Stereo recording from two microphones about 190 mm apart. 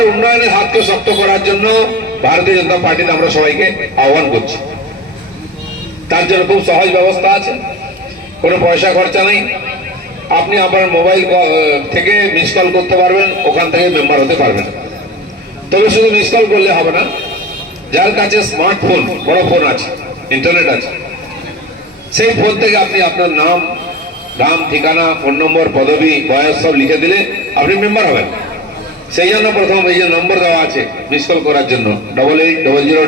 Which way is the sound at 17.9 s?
55° right (ahead or behind).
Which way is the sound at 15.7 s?
55° right (ahead or behind).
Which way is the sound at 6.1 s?
55° right (ahead or behind).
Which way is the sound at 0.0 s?
60° right (ahead or behind).